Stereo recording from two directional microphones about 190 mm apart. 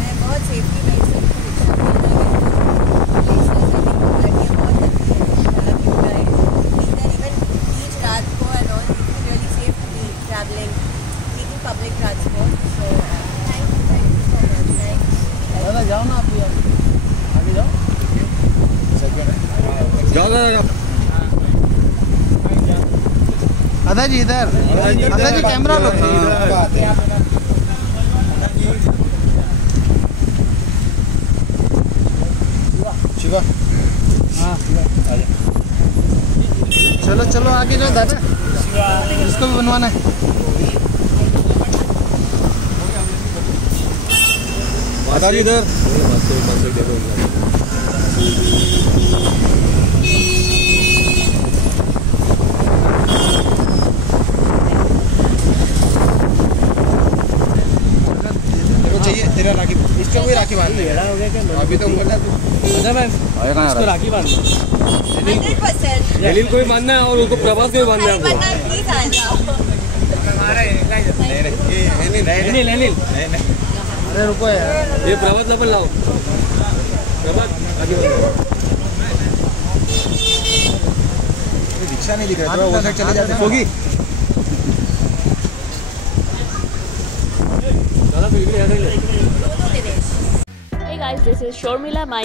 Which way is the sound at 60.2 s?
50° left (ahead or behind).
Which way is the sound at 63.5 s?
30° right (ahead or behind).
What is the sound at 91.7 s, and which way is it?
Speech, 5° left (ahead or behind).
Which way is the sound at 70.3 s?
55° left (ahead or behind).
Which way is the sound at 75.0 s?
60° right (ahead or behind).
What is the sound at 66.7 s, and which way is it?
Speech, 60° right (ahead or behind).